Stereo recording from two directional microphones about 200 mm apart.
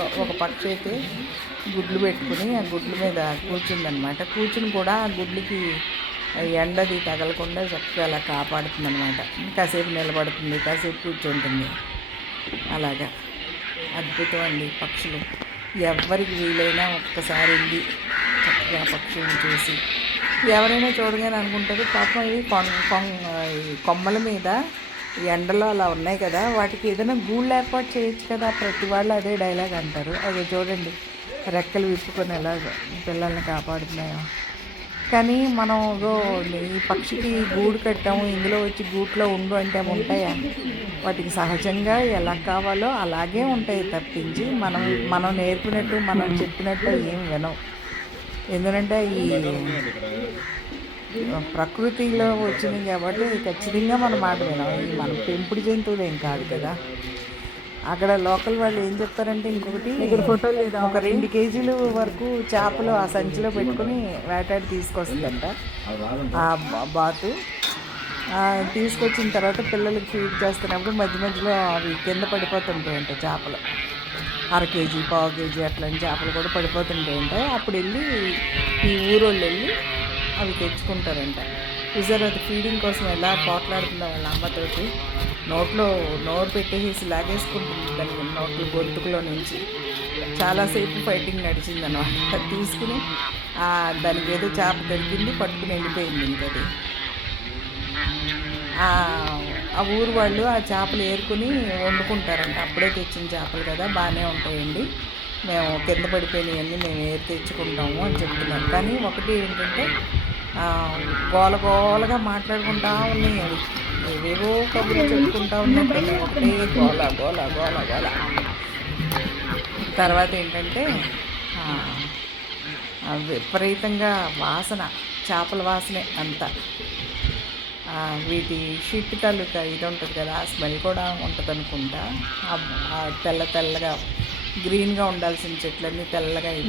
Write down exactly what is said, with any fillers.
ఒక పక్షి అయితే గుడ్లు పెట్టుకుని ఆ గుడ్ల మీద కూర్చుందనమాట. కూర్చుని కూడా ఆ గుడ్లకి ఎండది తగలకుండా చక్కగా అలా కాపాడుతుంది అనమాట. కాసేపు నిలబడుతుంది, కాసేపు కూర్చుంటుంది. అలాగా అద్భుతం అండి పక్షులు. ఎవరికి వీలైనా ఒక్కసారి వెళ్ళి చక్కగా పక్షులను చూసి ఎవరైనా చూడగానే అనుకుంటారు పాపం ఇవి కొమ్మల మీద ఎండలో అలా ఉన్నాయి కదా, వాటికి ఏదైనా గూళ్ళు ఏర్పాటు చేయొచ్చు కదా. ప్రతి వాళ్ళు అదే డైలాగ్ అంటారు. అది చూడండి రెక్కలు విప్పుకొని ఎలా పిల్లల్ని కాపాడుతున్నాయో. కానీ మనం ఈ పక్షికి గూడు కట్టాము, ఇందులో వచ్చి గూట్లో ఉండు అంటే ఉంటాయా? వాటికి సహజంగా ఎలా కావాలో అలాగే ఉంటాయి తప్పించి మనం మనం నేర్పినట్టు మనం చెప్పినట్టు ఏం వినవు. ఎందుకంటే ఈ ప్రకృతిలో వచ్చింది కాబట్టి ఖచ్చితంగా మనం మాట వినాం. ఇది మనం పెంపుడు జంతువులు ఏం కాదు కదా. అక్కడ లోకల్ వాళ్ళు ఏం చెప్తారంటే ఇంకొకటి ఇక్కడ ఫోటో లేదా ఒక రెండు కేజీలు వరకు చేపలు ఆ సంచిలో పెట్టుకుని వేటాడి తీసుకొస్తుందంట ఆ బాతు. తీసుకొచ్చిన తర్వాత పిల్లలకి ఫీడ్ చేస్తున్నప్పుడు మధ్య మధ్యలో అవి కింద పడిపోతుంటాయంట చేపలు. అర కేజీ పావు కేజీ అట్లాంటి చేపలు కూడా పడిపోతుంటాయంట. అప్పుడు వెళ్ళి ఈ ఊరోళ్ళు వెళ్ళి అవి తెచ్చుకుంటారంట. చూసారు అది ఫీడింగ్ కోసం ఎలా పోట్లాడుతుందో వాళ్ళ అమ్మతోటి. నోట్లో నోరు పెట్టేసి లాగేసుకుంటుంది దాన్ని నోట్లో గొంతుకులో నుంచి. చాలాసేపు ఫైటింగ్ నడిచింది అన్నమాట. అది తీసుకుని దానికి ఏదో చేప దొరికింది, పట్టుకుని వెళ్ళిపోయింది. ఇంకది ఆ ఊరు వాళ్ళు ఆ చేపలు ఏరుకుని వండుకుంటారంట. అప్పుడే తెచ్చిన చేపలు కదా, బాగానే ఉంటాయండి, మేము కింద పడిపోయినవన్నీ మేము ఏరు తెచ్చుకుంటాము అని చెప్తున్నారు. కానీ ఒకటి ఏంటంటే గోల గోలగా మాట్లాడుకుంటా ఉన్నాయి. అవి ఏవేవో కబుర్లు చెప్పుకుంటా ఉన్నాయి. ఒకటే గోల గోల గోల గోల. తర్వాత ఏంటంటే విపరీతంగా వాసన, చేపల వాసనే అంతా. వీటి షిట్ తాలూకా ఇది ఉంటుంది కదా, ఆ స్మెల్ కూడా ఉంటుంది అనుకుంటా. తెల్ల తెల్లగా గ్రీన్గా ఉండాల్సిన చెట్లన్నీ తెల్లగా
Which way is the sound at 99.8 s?
15° right (ahead or behind).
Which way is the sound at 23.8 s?
10° right (ahead or behind).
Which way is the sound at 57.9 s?
10° right (ahead or behind).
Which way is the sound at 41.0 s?
5° right (ahead or behind).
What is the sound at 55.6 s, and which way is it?
Speech, 5° right (ahead or behind).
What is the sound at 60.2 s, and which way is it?
Speech, 5° left (ahead or behind).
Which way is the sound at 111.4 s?
15° right (ahead or behind).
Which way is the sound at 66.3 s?
10° right (ahead or behind).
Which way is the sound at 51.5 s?
5° right (ahead or behind).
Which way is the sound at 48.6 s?
5° right (ahead or behind).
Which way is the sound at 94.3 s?
5° right (ahead or behind).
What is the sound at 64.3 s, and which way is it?
Speech, 10° right (ahead or behind).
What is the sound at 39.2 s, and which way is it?
Speech, centre (ahead or behind).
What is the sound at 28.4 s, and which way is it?
Speech, 5° right (ahead or behind).